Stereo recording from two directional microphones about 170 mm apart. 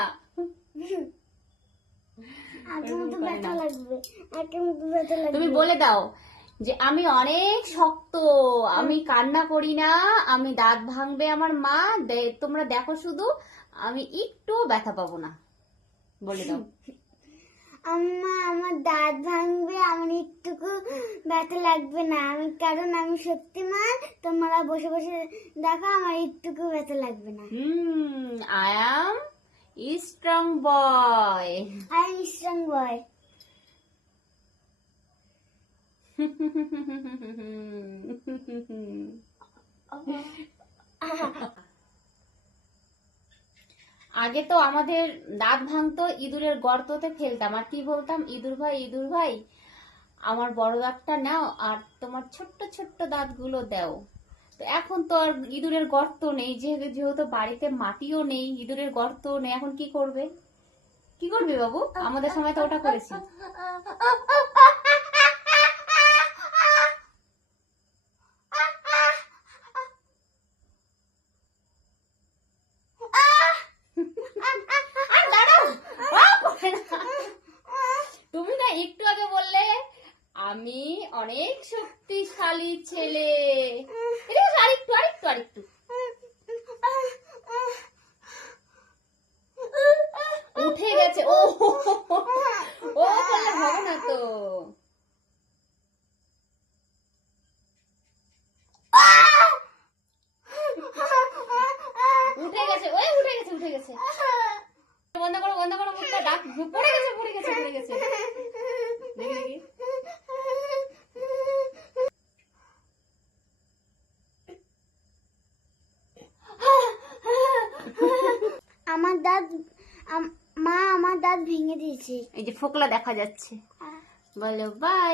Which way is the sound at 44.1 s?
20° left (ahead or behind).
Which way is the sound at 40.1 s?
20° left (ahead or behind).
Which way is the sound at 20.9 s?
10° left (ahead or behind).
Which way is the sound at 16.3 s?
10° left (ahead or behind).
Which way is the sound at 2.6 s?
10° left (ahead or behind).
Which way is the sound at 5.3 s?
20° left (ahead or behind).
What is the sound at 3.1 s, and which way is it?
Child singing, 15° left (ahead or behind).